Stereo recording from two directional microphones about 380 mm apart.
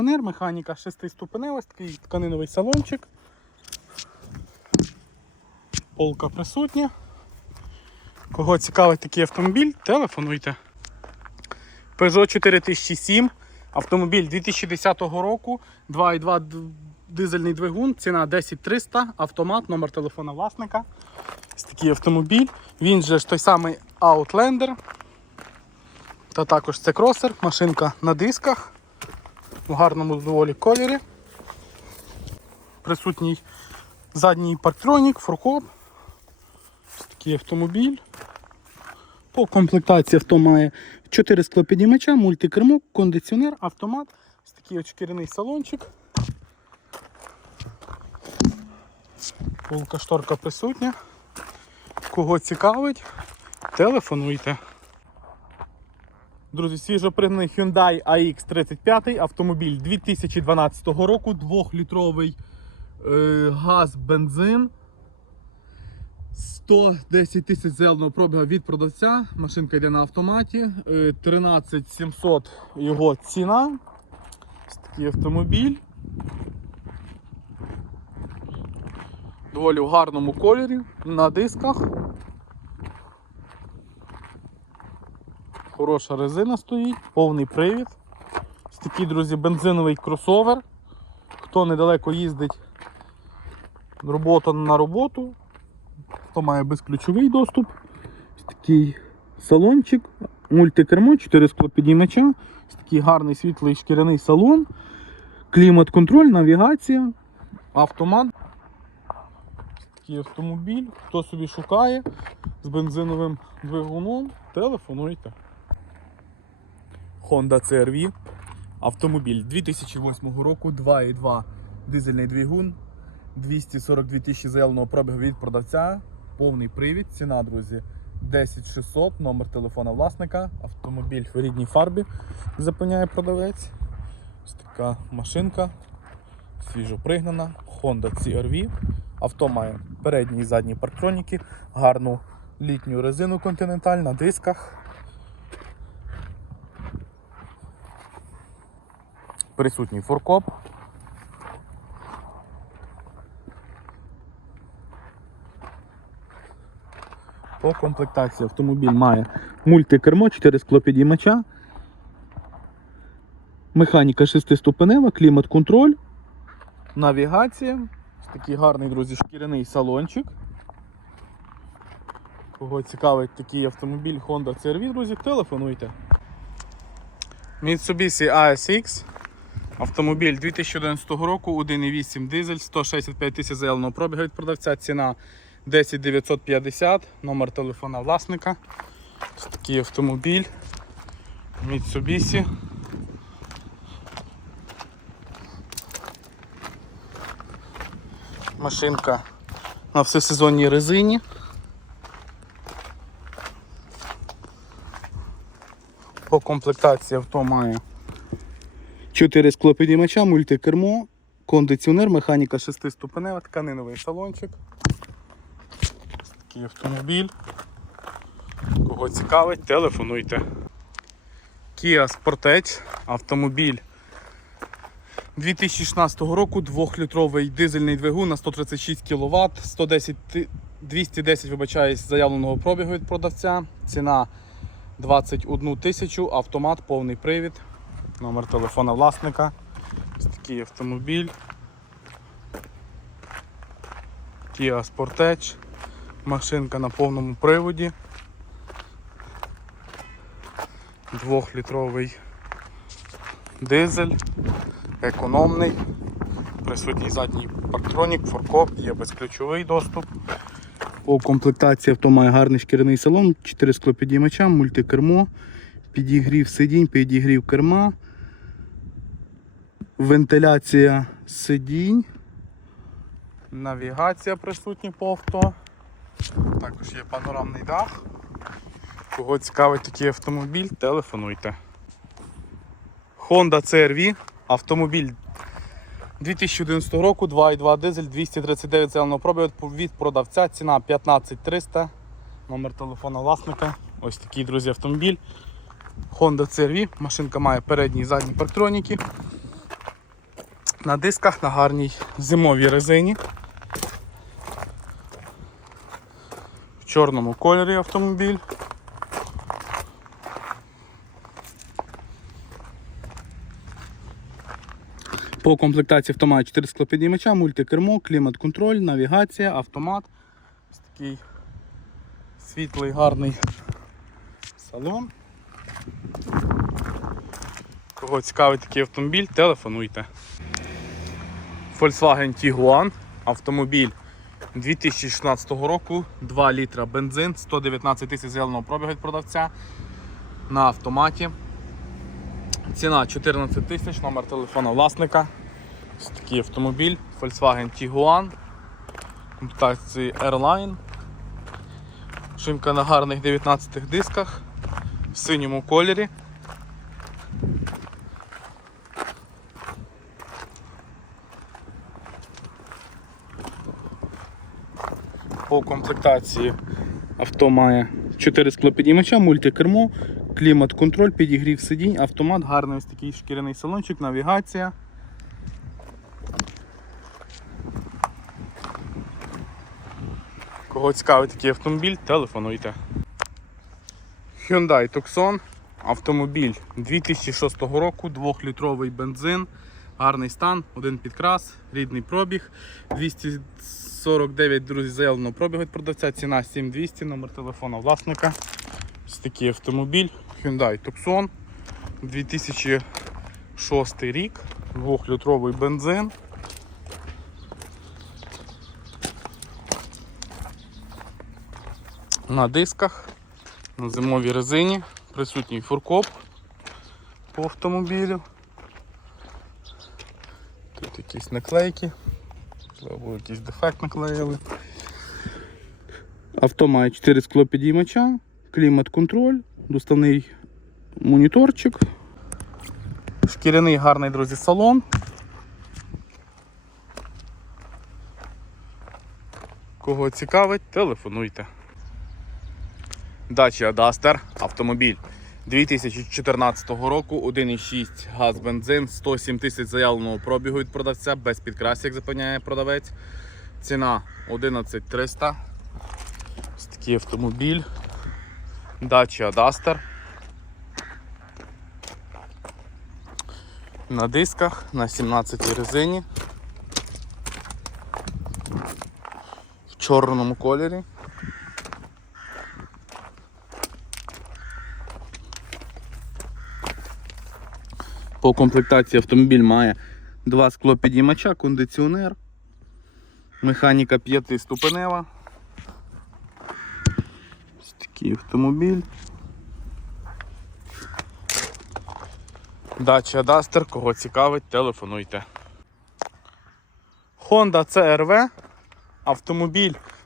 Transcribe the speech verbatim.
Механіка шестиступенева, такий тканиновий салончик. Полка присутня. Кого цікавить такий автомобіль, телефонуйте. Peugeot чотири тисячі сім, автомобіль дві тисячі десятого року, два і два дизельний двигун, ціна десять триста, автомат, номер телефона власника. Ось такий автомобіль, він же ж той самий Outlander. Та також це кросер, машинка на дисках, в гарному доволі кольорі. Присутній задній парктронік, фуркоп. Ось такий автомобіль. По комплектації авто має чотири склопідіймача, мультикермо, кондиціонер, автомат. Ось такий ось шкіряний салончик. Полка, шторка присутня. Кого цікавить, телефонуйте. Друзі, свіжопригнаний Hyundai ай ікс тридцять п'ять, автомобіль дві тисячі дванадцятого року, двохлітровий е, газ, бензин. сто десять тисяч зеленого пробігу від продавця, машинка йде на автоматі, е, тринадцять сімсот його ціна. Ось такий автомобіль. Доволі в гарному кольорі, на дисках. Хороша резина стоїть, повний привід. Ось такий, друзі, бензиновий кросовер. Хто недалеко їздить робота на роботу, хто має безключовий доступ. Ось такий салончик, мультикермо, чотири склопідіймача. Ось такий гарний світлий шкіряний салон. Клімат-контроль, навігація, автомат. Ось такий автомобіль. Хто собі шукає з бензиновим двигуном, телефонуйте. Honda сі ар ві, автомобіль дві тисячі восьмого року, два і два дизельний двигун, двісті сорок дві тисячі зеленого пробігу від продавця, повний привід, ціна, друзі, десять шістсот, номер телефона власника, автомобіль в рідній фарбі, запевняє продавець. Ось така машинка, свіжо пригнана, Honda сі ар ві, авто має передні і задні парктроніки, гарну літню резину Continental на дисках. Присутній фуркоп. По комплектації автомобіль має мультикермо, чотири склопідіймача, механіка шестиступенева, клімат-контроль, навігація. Ось такий гарний, друзі, шкіряний салончик. Кого цікавить такий автомобіль Honda сі ар ві, друзі, телефонуйте. Mitsubishi ей ес ікс. Автомобіль дві тисячі одинадцятого року, один і вісім дизель, сто шістдесят п'ять тисяч зеленого пробігу від продавця, ціна десять дев'ятсот п'ятдесят, номер телефона власника. Ось такий автомобіль Mitsubishi. Машинка на всесезонній резині. По комплектації авто має чотири склопідіймача, мультикермо, кондиціонер, механіка шестиступенева, тканиновий салончик. Ось такий автомобіль. Кого цікавить, телефонуйте. Kia Sportage, автомобіль дві тисячі шістнадцятого року, двохлітровий дизельний двигун на сто тридцять шість кіловат, сто десять, двісті десять, вибачаюсь, заявленого пробігу від продавця, ціна двадцять одну тисячу, автомат, повний привід, номер телефона власника. Ось такий автомобіль. Kia Sportage, машинка на повному приводі, двохлітровий дизель, економний, присутній задній парктронік, фуркоп, є безключовий доступ. По комплектації авто має гарний шкіряний салон, чотири склопідіймача, мультикермо, підігрів сидінь, підігрів керма, Вентиляція сидінь. Навігація присутня по авто. Також є панорамний дах. Кого цікавить такий автомобіль, телефонуйте. Honda сі ар ві. Автомобіль дві тисячі одинадцятого року, два і два дизель, двісті тридцять дев'ять зеленого пробігу від продавця, ціна п'ятнадцять триста, номер телефона власника. Ось такий, друзі, автомобіль. Honda сі ар ві, машинка має передні і задні парктроніки. На дисках, на гарній зимовій резині. В чорному кольорі автомобіль. По комплектації авто має чотири склопідіймача, мультикермо, клімат-контроль, навігація, автомат. Ось такий світлий, гарний салон. Кого цікавить такий автомобіль, телефонуйте. Volkswagen Tiguan. Автомобіль дві тисячі шістнадцятого року, два літра бензин, сто дев'ятнадцять тисяч зеленого пробігу від продавця на автоматі. Ціна чотирнадцять тисяч, номер телефона власника. Ось такий автомобіль Volkswagen Tiguan. Комплектації Airline. Шинка на гарних дев'ятнадцятих дисках, в синьому кольорі. По комплектації авто має чотири склопідіймача, мультикермо, клімат-контроль, підігрів сидінь, автомат, гарний ось такий шкіряний салончик, навігація. Кого цікавить такий автомобіль, телефонуйте. Hyundai Tucson. Автомобіль дві тисячі шостого року, двохлітровий бензин, гарний стан, один підкрас, рідний пробіг, двісті сорок дев'ять, друзі, заявленого пробігу від продавця, ціна сім двісті, номер телефона власника. Ось такий автомобіль Hyundai Tucson, дві тисячі шостий рік, двохлітровий бензин. На дисках, на зимовій резині, присутній фуркоп по автомобілю. Тут якісь наклейки, можливо, якийсь дефект наклеїли. Авто має чотири склопідіймача, клімат-контроль, доставний моніторчик, шкіряний гарний, друзі, салон. Кого цікавить, телефонуйте. Dacia Duster. Автомобіль дві тисячі чотирнадцятого року, один і шість газ бензин, сто сім тисяч заявленого пробігу від продавця, без підкрасів, як запевняє продавець. Ціна одинадцять триста. Ось такий автомобіль Dacia Duster. На дисках, на сімнадцятій резині, в чорному кольорі. По комплектації автомобіль має два склопідіймача, кондиціонер, механіка п'ятиступенева. Ось такий автомобіль. Dacia Duster, кого цікавить, телефонуйте. Honda сі ар ві. Автомобіль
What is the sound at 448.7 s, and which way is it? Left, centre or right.
Speech, centre.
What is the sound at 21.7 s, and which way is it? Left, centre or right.
Speech, centre.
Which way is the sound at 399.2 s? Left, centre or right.
Left.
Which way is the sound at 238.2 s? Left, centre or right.
Centre.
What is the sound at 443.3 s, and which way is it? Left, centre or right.
Speech, centre.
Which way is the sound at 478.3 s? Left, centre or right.
Left.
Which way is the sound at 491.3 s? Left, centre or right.
Centre.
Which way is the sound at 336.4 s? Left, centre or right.
Left.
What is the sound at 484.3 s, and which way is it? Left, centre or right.
Speech, centre.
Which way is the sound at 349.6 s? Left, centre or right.
Centre.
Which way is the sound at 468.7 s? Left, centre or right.
Centre.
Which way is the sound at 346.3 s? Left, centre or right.
Centre.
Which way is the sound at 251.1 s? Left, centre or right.
Centre.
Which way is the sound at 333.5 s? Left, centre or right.
Centre.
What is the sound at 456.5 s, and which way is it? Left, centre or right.
Speech, left.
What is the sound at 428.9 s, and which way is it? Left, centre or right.
Speech, centre.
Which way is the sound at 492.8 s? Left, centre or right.
Centre.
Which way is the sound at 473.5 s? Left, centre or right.
Centre.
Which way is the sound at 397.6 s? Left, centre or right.
Centre.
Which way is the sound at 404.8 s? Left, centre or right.
Centre.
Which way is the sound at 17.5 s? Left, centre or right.
Left.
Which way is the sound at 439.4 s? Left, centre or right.
Centre.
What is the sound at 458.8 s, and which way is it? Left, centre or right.
Speech, centre.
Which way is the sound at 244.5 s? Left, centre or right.
Centre.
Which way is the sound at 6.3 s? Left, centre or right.
Centre.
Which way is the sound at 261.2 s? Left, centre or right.
Centre.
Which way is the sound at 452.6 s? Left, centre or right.
Left.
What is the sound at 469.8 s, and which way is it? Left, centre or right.
Speech, centre.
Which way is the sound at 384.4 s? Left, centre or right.
Centre.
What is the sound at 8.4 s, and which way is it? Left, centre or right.
Speech, centre.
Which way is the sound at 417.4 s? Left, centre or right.
Centre.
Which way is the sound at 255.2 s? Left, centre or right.
Centre.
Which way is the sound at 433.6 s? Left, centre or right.
Centre.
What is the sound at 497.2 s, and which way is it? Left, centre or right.
Speech, centre.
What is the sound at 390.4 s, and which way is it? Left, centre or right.
Speech, left.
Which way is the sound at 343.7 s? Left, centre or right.
Centre.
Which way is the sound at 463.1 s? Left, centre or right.
Centre.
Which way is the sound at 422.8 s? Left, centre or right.
Centre.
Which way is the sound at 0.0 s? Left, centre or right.
Centre.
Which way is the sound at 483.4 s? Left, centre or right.
Left.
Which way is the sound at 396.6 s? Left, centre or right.
Centre.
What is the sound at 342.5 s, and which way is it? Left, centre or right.
Speech, left.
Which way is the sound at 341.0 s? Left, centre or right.
Left.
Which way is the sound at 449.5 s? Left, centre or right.
Centre.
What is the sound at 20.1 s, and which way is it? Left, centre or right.
Speech, centre.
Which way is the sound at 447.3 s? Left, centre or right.
Centre.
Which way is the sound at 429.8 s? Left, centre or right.
Left.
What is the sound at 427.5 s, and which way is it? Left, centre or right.
Speech, left.